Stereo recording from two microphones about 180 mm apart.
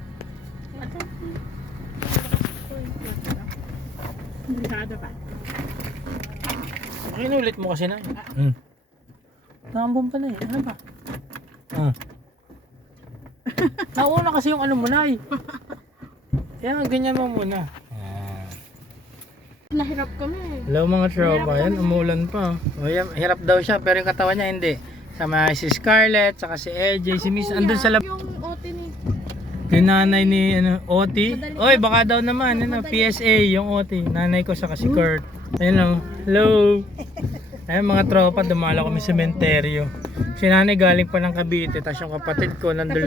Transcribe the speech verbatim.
Inulit mo kasi na eh. Hmm. Nakambong pa na eh. Ano ba? Hmm. Nauna kasi yung ano mo na eh. Yan, ganyan mo muna. Ah. Nahirap kami. Hello mga tropa. Yan, umulan pa. O, yan, hirap daw siya pero yung katawan niya hindi. Sama si Scarlett, saka si L J, si Miss. Andun sa lab. Yung O T ni... Yung nanay ni ano, O T. Oy, baka daw naman. Ano, P S A, yung O T. Nanay ko saka si Kurt. Ayun o. Hello. Ayun mga tropa, dumalo kami sa sementeryo. Si nanay galing pa ng Cavite, tapos yung kapatid ko nandun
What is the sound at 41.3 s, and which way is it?
Speech, 10° left (ahead or behind).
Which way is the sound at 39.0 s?
5° right (ahead or behind).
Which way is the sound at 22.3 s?
Centre (ahead or behind).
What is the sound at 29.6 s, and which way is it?
Speech, centre (ahead or behind).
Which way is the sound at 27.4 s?
Centre (ahead or behind).